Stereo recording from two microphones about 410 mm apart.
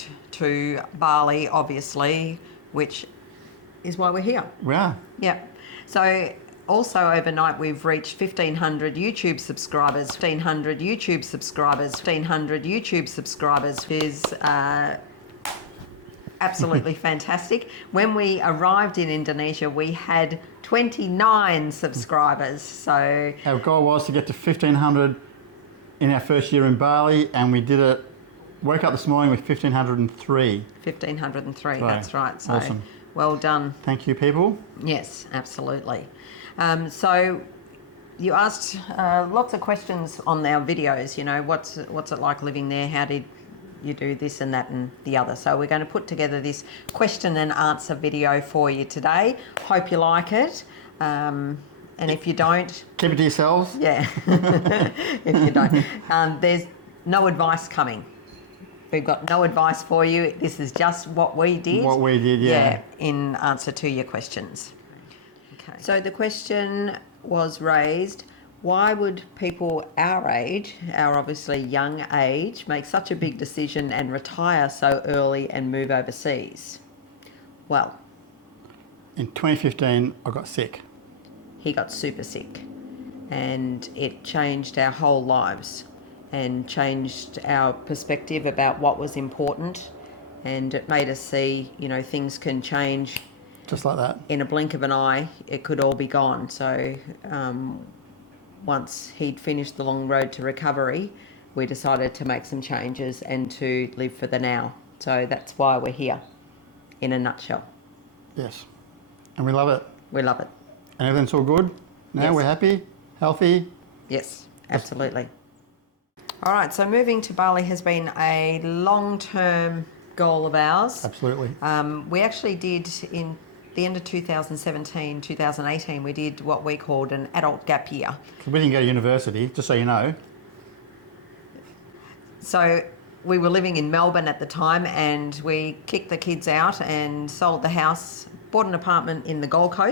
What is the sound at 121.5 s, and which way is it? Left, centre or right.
Speech, left.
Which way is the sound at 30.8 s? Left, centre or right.
Left.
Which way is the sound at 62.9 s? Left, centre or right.
Left.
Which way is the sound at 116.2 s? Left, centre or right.
Left.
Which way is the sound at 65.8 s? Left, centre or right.
Left.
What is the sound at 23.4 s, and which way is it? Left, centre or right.
Speech, right.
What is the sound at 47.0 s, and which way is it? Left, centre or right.
Speech, left.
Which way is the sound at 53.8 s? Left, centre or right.
Left.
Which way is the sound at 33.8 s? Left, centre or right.
Right.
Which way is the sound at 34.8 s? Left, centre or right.
Left.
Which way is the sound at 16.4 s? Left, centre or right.
Left.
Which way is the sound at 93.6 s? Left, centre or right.
Right.